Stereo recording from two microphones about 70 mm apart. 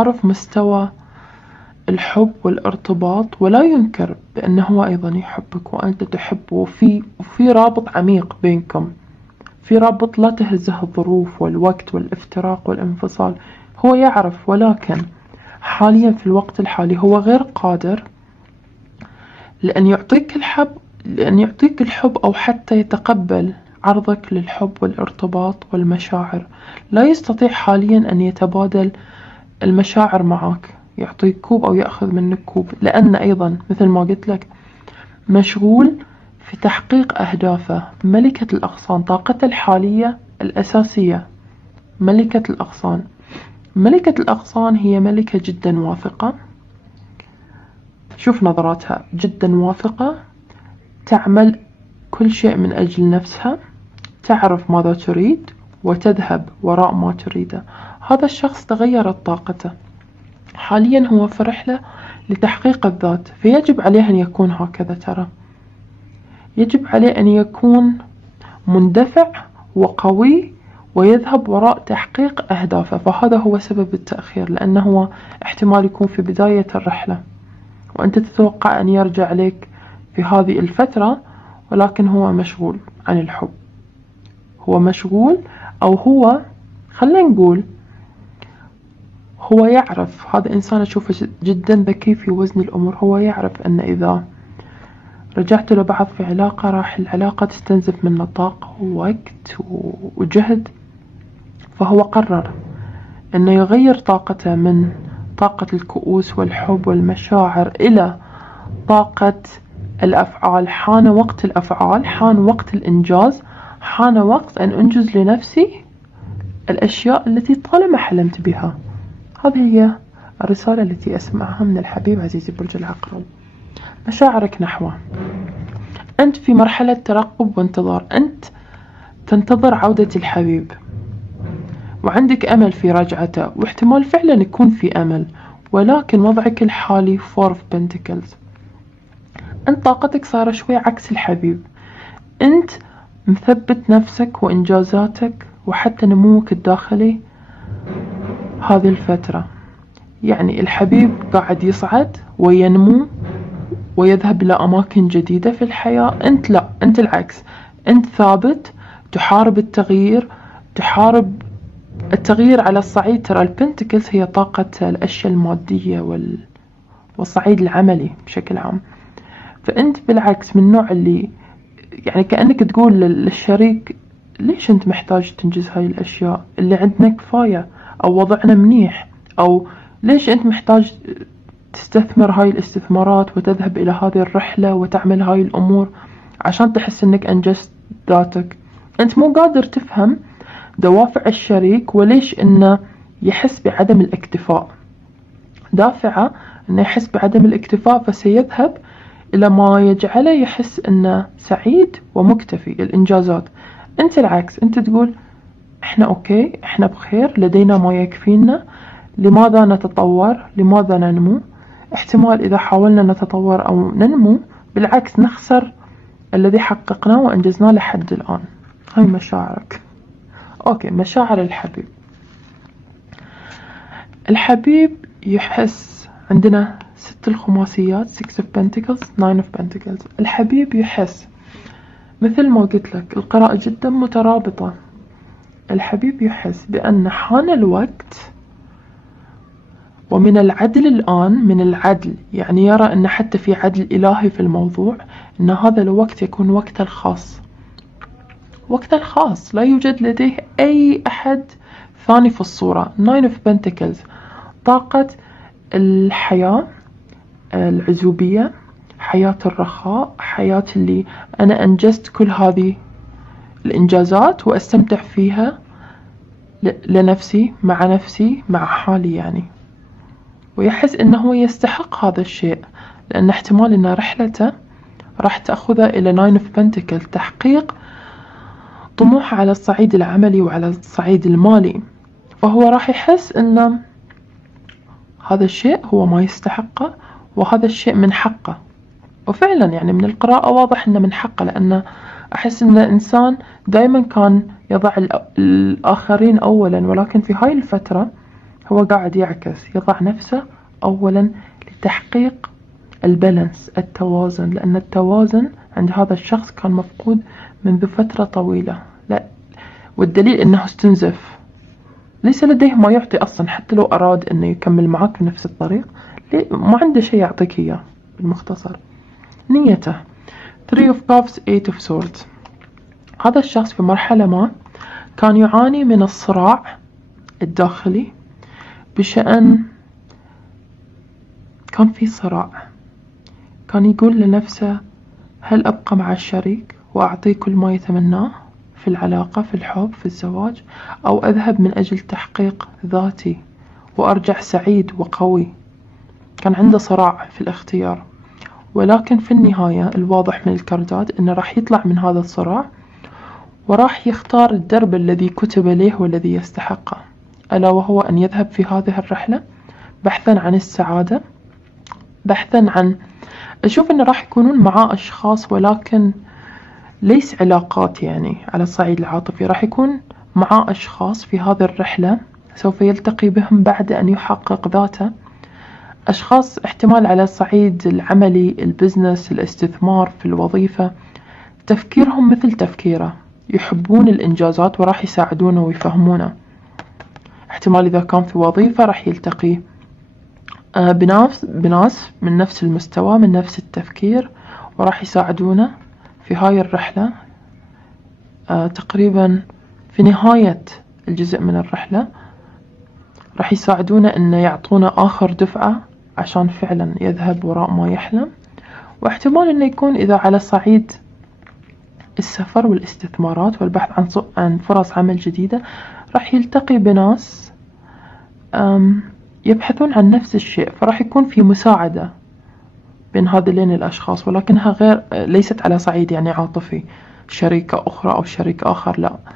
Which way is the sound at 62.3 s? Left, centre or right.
Centre.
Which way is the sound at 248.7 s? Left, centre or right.
Centre.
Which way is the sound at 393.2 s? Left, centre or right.
Centre.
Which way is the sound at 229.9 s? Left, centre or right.
Right.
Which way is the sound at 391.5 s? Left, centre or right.
Centre.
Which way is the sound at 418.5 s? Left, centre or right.
Right.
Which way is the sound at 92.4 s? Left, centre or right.
Right.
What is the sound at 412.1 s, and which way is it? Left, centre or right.
Speech, centre.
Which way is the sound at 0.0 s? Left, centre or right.
Centre.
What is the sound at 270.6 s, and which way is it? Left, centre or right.
Speech, centre.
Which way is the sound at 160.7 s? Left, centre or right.
Right.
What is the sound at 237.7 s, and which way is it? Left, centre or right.
Speech, centre.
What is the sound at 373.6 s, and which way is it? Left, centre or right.
A woman's voice, centre.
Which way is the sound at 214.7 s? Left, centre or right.
Right.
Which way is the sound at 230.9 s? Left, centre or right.
Centre.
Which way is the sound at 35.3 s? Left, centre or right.
Right.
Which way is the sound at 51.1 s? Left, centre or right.
Right.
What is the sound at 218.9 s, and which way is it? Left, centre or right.
Speech, right.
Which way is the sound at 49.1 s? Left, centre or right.
Right.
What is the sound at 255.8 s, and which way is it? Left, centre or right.
Speech, centre.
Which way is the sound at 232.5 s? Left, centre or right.
Right.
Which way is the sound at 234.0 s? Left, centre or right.
Right.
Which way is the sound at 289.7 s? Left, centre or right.
Centre.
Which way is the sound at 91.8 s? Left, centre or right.
Centre.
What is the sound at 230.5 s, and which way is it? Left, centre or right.
Speech, right.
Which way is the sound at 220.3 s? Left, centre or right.
Right.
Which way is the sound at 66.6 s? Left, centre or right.
Centre.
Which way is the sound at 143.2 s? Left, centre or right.
Right.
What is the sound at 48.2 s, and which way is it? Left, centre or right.
Speech, centre.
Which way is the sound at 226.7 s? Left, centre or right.
Centre.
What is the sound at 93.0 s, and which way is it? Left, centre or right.
Speech, right.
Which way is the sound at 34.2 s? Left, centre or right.
Centre.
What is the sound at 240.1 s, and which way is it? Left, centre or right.
Speech, centre.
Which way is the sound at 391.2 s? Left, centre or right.
Centre.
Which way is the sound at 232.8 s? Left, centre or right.
Right.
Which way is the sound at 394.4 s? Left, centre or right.
Right.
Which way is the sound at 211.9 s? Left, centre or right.
Right.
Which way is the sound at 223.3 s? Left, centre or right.
Centre.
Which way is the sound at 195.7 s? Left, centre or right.
Right.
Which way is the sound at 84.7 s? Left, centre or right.
Right.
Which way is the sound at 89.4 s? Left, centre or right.
Right.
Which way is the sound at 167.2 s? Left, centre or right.
Centre.